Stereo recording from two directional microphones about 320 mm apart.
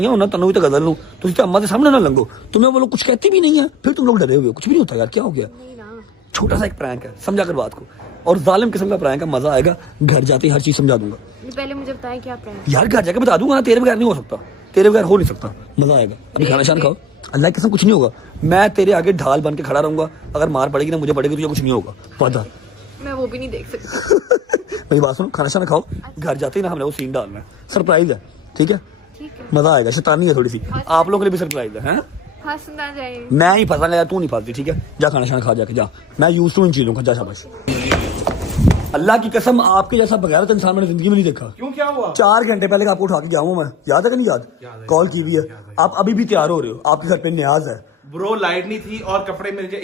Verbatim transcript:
ना तनु तो गदल लूं तुम तो अम्मा के सामने ना लंघो तुम्हें वो लोग कुछ कहते भी नहीं है फिर तुम लोग डरे हुए हो कुछ भी नहीं होता यार क्या हो गया छोटा सा एक प्रैंक है समझा कर बात को और जालिम किस्म का प्रैंक है मजा आएगा घर जाते ही हर चीज समझा दूंगा पहले मुझे बताएं क्या प्रैंक यार घर जाकर बता दूंगा तेरे बगैर नहीं हो सकता तेरे बगैर हो नहीं सकता मजा आएगा अभी खाना शान खाओ अल्लाह की कसम कुछ नहीं होगा मैं तेरे आगे ढाल बन के खड़ा रहूंगा अगर मार पड़ेगी ना मुझे पड़ेगी तो कुछ नहीं होगा वादा मैं वो भी नहीं देख सकती मेरी बात सुनो खाना शाना खाओ घर जाते ही ना हमने वो सीन डालना है सरप्राइज है ठीक है मजा आएगा शैतानी है थोड़ी सी आप लोगों के लिए भी सरप्राइज है फंस ना जाए मैं ही फंसा लगा तू नहीं फंसती ठीक है जा खाना शाना खा जाके जा मैं यूज टू इन चीजों का जा शाबाश अल्लाह की कसम आपके जैसा बगैर तो इंसान मैंने जिंदगी में नहीं देखा क्यों क्या हुआ चार घंटे पहले आपको उठा के गया हूँ मैं याद है कि नहीं याद कॉल की हुई है आप अभी भी तैयार हो रहे हो आपके घर पे न्याज है ब्रो लाइट नहीं थी और कपड़े मेरे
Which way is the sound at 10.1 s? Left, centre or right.
Centre.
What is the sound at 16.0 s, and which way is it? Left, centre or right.
Speech, centre.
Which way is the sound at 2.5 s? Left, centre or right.
Centre.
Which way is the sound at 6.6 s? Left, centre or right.
Centre.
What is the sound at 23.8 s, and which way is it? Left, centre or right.
Speech, centre.